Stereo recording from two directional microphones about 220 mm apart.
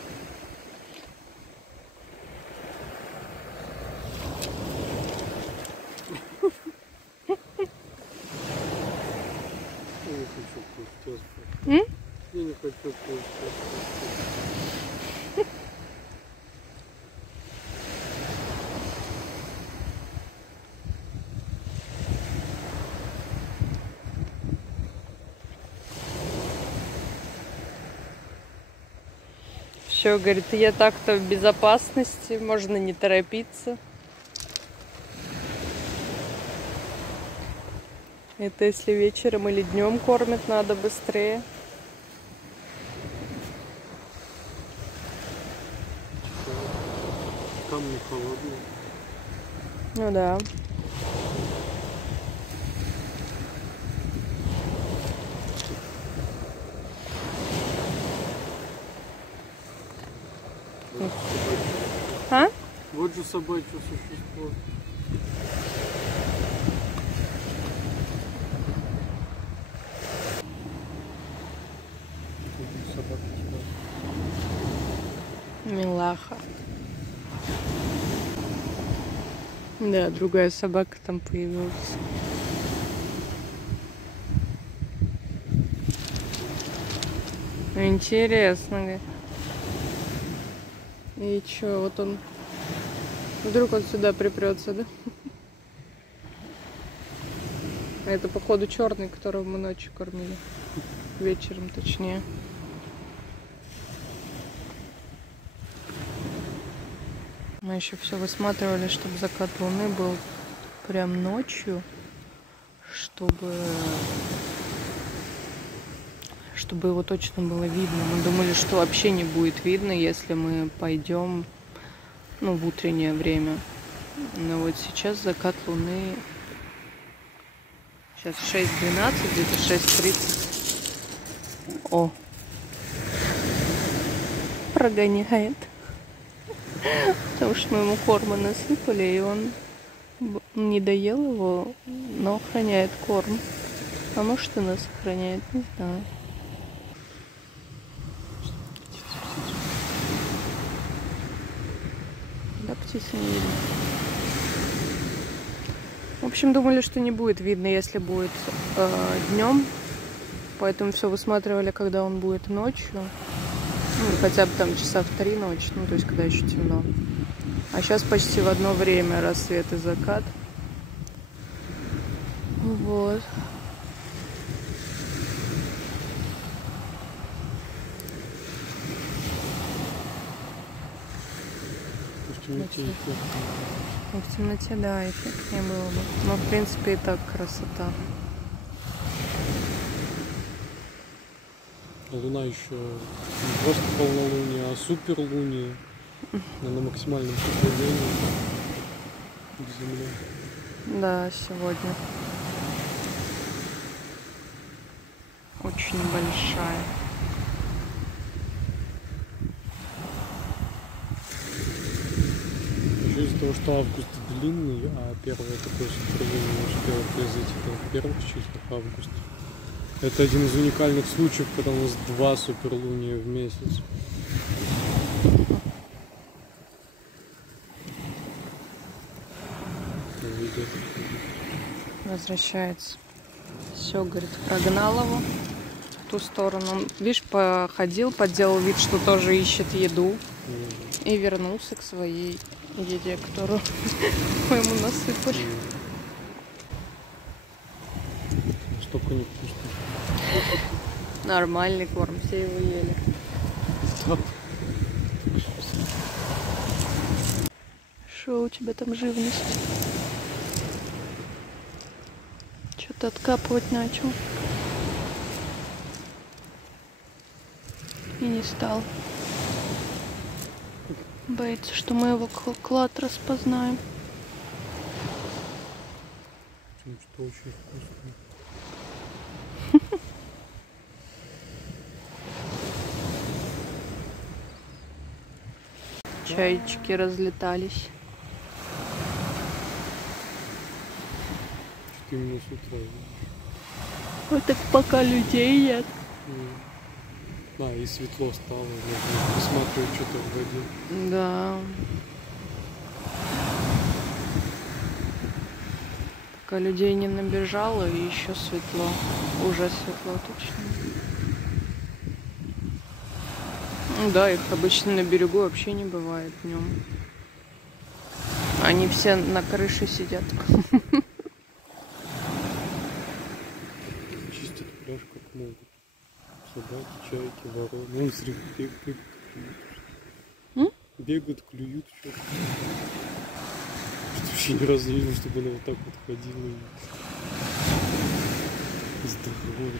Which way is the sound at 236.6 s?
15° left (ahead or behind).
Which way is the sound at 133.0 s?
55° left (ahead or behind).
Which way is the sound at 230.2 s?
50° left (ahead or behind).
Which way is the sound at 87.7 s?
5° right (ahead or behind).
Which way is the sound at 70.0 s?
40° left (ahead or behind).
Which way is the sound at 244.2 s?
50° right (ahead or behind).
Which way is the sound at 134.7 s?
5° right (ahead or behind).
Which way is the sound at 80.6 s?
5° right (ahead or behind).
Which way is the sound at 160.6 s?
10° right (ahead or behind).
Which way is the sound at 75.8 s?
Centre (ahead or behind).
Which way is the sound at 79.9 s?
15° left (ahead or behind).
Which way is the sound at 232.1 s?
15° right (ahead or behind).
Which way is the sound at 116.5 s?
10° right (ahead or behind).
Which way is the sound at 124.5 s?
5° right (ahead or behind).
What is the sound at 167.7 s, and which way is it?
Speech, 15° right (ahead or behind).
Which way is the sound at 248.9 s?
25° left (ahead or behind).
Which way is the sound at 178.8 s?
50° left (ahead or behind).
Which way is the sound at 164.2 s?
15° right (ahead or behind).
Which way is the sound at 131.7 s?
10° right (ahead or behind).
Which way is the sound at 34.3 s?
15° right (ahead or behind).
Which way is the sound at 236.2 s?
Centre (ahead or behind).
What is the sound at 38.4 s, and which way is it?
Speech, 10° right (ahead or behind).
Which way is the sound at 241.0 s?
30° left (ahead or behind).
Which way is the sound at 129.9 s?
5° left (ahead or behind).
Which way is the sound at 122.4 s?
5° right (ahead or behind).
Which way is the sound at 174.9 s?
50° left (ahead or behind).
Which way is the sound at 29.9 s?
5° right (ahead or behind).